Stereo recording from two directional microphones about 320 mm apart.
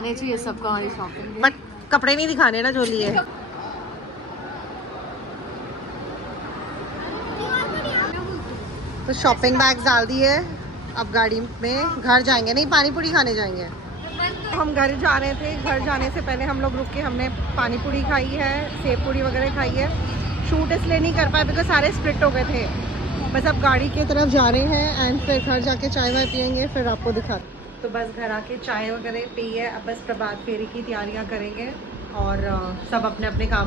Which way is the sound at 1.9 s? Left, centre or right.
Centre.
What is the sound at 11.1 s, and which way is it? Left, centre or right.
Speech, right.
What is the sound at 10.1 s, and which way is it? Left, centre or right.
A woman's voice, centre.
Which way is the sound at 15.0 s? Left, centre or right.
Centre.